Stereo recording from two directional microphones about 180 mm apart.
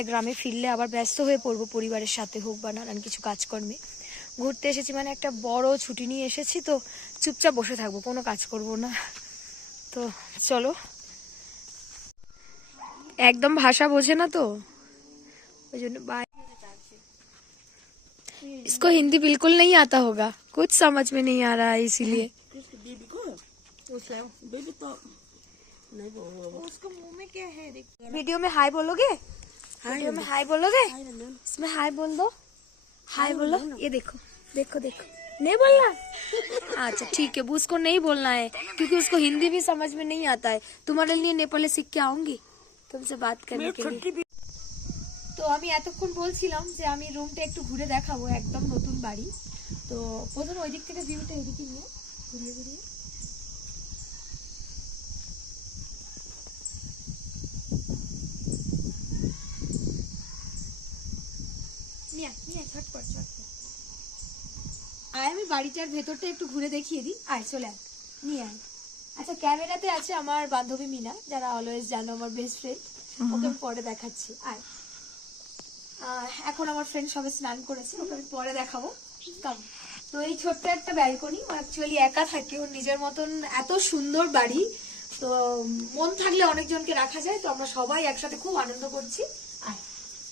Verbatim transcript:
গ্রামে ফিরলে আবার ব্যস্ত হয়ে পড়বো পরিবারের সাথে হোক বা নানান কিছু কাজকর্মে। ঘুরতে এসেছি মানে একটা বড় ছুটি নিয়ে এসেছি, তো চুপচাপ বসে থাকবো, কোনো কাজ করব না। তো চলো, একদম ভাষা বোঝে না তো ওই জন্য बाय। इसको हिंदी बिल्कुल नहीं आता होगा, कुछ समझ में नहीं आ रहा है, इसीलिए बेबी को बेबी तो नहीं बोलो। उसको मुंह में क्या है? वीडियो में हाय बोलोगे? वीडियो में हाय बोलोगे? इसमें हाय बोल दो, हाय बोलो। ये देखो देखो देखो, नहीं बोलना? अच्छा ठीक है, उसको नहीं बोलना है क्योंकि उसको हिंदी भी समझ में नहीं आता है। तुम्हारे लिए नेपाली सीख के आऊंगी तुमसे बात करने के लिए। তো আমি এতক্ষণ বলছিলাম যে আমি রুমটা একটু ঘুরে দেখাবো, একদম নতুন বাড়ি। তো প্রথমে ওই দিক থেকে ভিউটা এদিকে নিয়ে ঘুরিয়ে ঘুরিয়ে নিয়ে নিয়ে ঝটপট ঝটপট আয়, আমি বাড়িটার ভেতরটা একটু ঘুরে দেখিয়ে দিই। আয় চলে আয়, নিয়ে আয়। আচ্ছা, ক্যামেরাতে আছে আমার বান্ধবী মিনা, যারা অলওয়েজ জানো, আমার বেস্ট ফ্রেন্ড, ওকে পরে দেখাচ্ছি। আয়, এখন আমার ফ্রেন্ড সবে স্নান করেছে, ওকে আমি পরে দেখাবো। তো এই ছোট্ট একটা ব্যালকনি, অ্যাকচুয়ালি একা থাকে, ওর নিজের মতন এত সুন্দর বাড়ি। তো মন থাকলে অনেকজনকে রাখা যায়, তো আমরা সবাই একসাথে খুব আনন্দ করছি।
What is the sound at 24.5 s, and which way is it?
Speech, 30° right (ahead or behind).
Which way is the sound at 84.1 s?
15° right (ahead or behind).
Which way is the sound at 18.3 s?
20° right (ahead or behind).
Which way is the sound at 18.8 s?
25° right (ahead or behind).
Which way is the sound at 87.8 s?
30° right (ahead or behind).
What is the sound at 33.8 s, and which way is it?
Speech, 45° left (ahead or behind).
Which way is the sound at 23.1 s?
35° right (ahead or behind).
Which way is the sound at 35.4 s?
70° left (ahead or behind).